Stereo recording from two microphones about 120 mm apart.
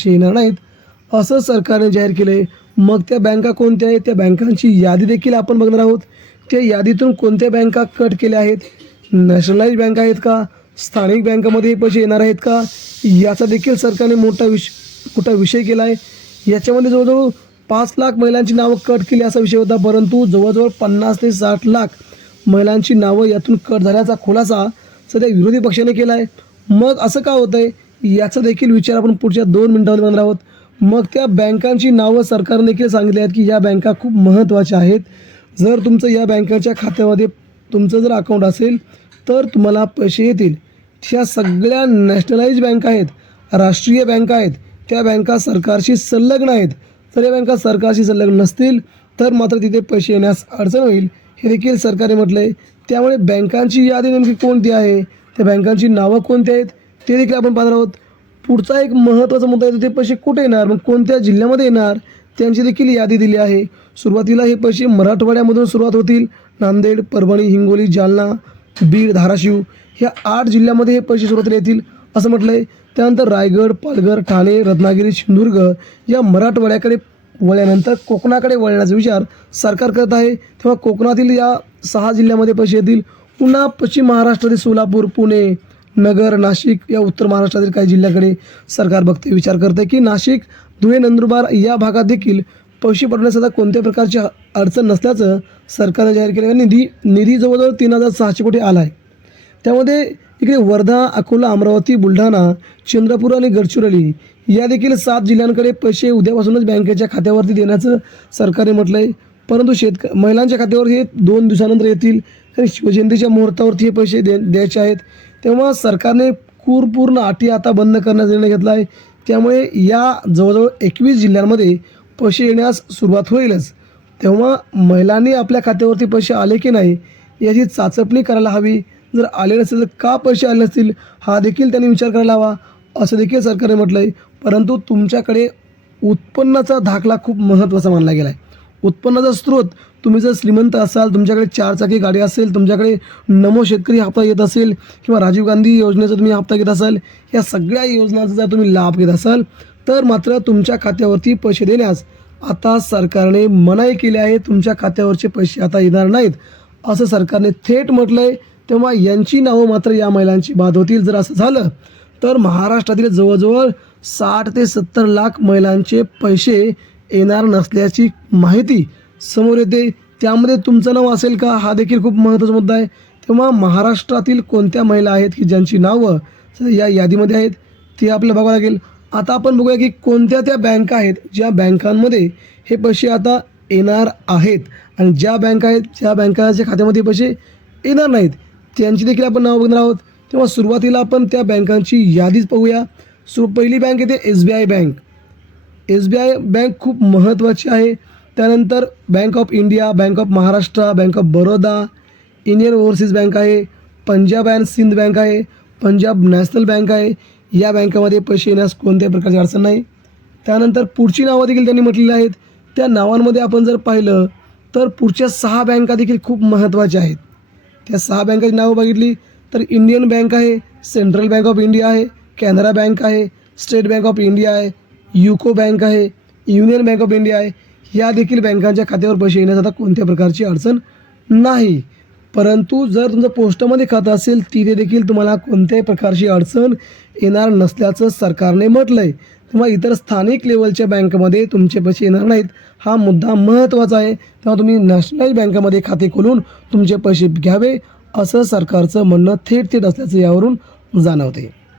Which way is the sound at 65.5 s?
60° right (ahead or behind).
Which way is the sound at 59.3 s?
70° right (ahead or behind).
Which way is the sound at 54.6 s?
65° right (ahead or behind).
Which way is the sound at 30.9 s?
55° right (ahead or behind).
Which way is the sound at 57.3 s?
65° right (ahead or behind).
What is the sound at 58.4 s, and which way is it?
A man's voice, 60° right (ahead or behind).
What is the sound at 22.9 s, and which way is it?
Speech, 50° right (ahead or behind).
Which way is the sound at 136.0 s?
50° right (ahead or behind).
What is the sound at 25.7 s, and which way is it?
A man's voice, 70° right (ahead or behind).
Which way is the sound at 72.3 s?
45° right (ahead or behind).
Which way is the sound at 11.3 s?
40° right (ahead or behind).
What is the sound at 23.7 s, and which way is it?
A man's voice, 65° right (ahead or behind).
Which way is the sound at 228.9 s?
55° right (ahead or behind).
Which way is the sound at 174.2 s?
65° right (ahead or behind).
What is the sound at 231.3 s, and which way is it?
Speech, 40° right (ahead or behind).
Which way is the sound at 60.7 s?
45° right (ahead or behind).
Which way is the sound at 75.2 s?
40° right (ahead or behind).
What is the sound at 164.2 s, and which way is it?
A man's voice, 45° right (ahead or behind).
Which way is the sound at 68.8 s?
50° right (ahead or behind).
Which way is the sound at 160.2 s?
50° right (ahead or behind).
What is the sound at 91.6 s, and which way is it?
A man's voice, 45° right (ahead or behind).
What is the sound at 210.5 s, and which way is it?
A man's voice, 60° right (ahead or behind).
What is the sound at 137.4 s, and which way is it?
Speech, 55° right (ahead or behind).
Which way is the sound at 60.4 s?
55° right (ahead or behind).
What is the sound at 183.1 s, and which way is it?
A man's voice, 60° right (ahead or behind).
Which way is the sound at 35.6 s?
60° right (ahead or behind).